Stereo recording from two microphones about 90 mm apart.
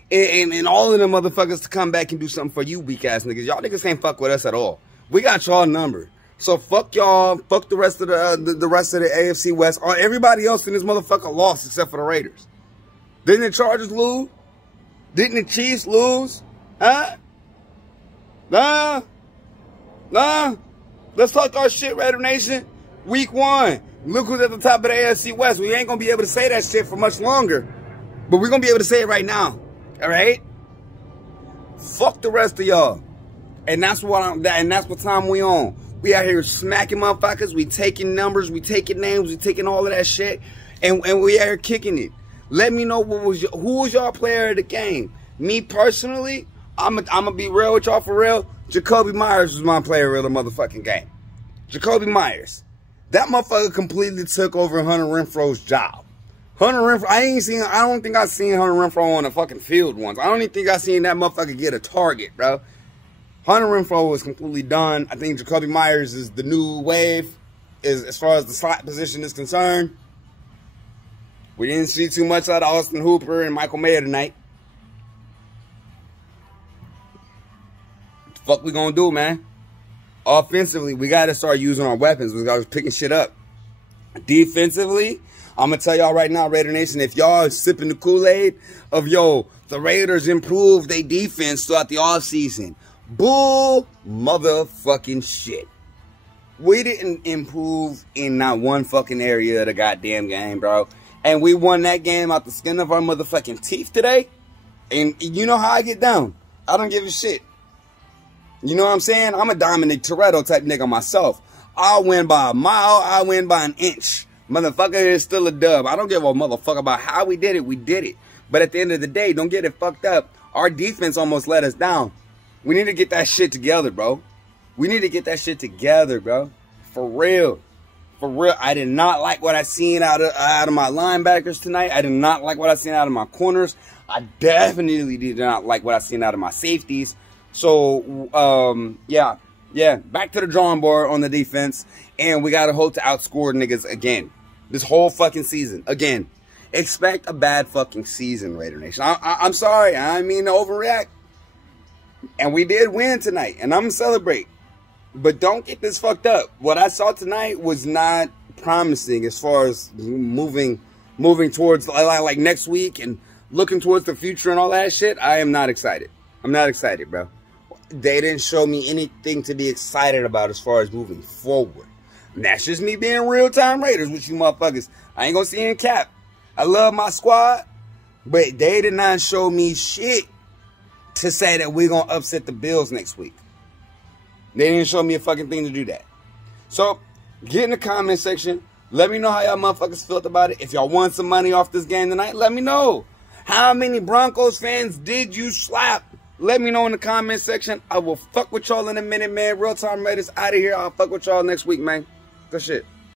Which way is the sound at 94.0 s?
55° left (ahead or behind).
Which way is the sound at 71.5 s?
25° left (ahead or behind).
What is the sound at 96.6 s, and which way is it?
Speech, 30° left (ahead or behind).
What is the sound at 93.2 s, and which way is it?
Speech, 35° left (ahead or behind).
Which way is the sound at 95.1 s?
25° left (ahead or behind).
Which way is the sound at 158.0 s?
30° left (ahead or behind).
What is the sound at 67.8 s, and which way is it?
Speech, 40° left (ahead or behind).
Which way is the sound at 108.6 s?
40° left (ahead or behind).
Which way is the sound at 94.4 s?
25° left (ahead or behind).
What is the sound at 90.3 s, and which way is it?
Speech, 15° left (ahead or behind).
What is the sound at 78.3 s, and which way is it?
Speech, 15° left (ahead or behind).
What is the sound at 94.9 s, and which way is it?
Speech, 15° left (ahead or behind).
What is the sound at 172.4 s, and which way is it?
Speech, 25° left (ahead or behind).